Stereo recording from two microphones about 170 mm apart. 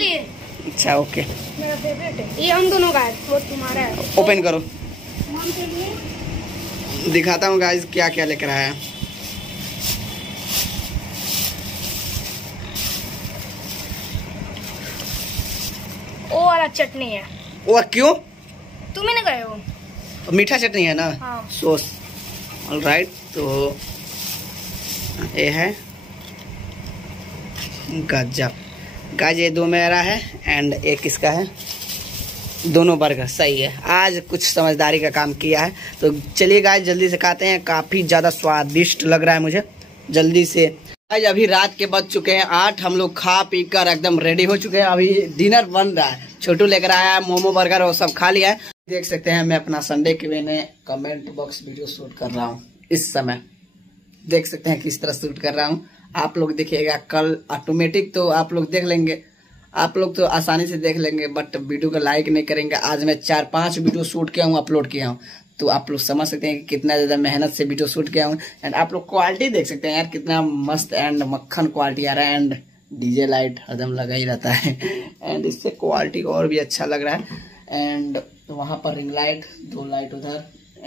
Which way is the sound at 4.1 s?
5° right (ahead or behind).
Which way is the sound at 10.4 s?
Centre (ahead or behind).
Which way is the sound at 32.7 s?
10° right (ahead or behind).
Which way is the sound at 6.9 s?
Centre (ahead or behind).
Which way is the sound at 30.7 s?
15° right (ahead or behind).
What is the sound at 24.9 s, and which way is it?
Speech, centre (ahead or behind).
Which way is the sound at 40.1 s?
25° right (ahead or behind).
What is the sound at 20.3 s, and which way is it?
A man's voice, centre (ahead or behind).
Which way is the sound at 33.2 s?
25° right (ahead or behind).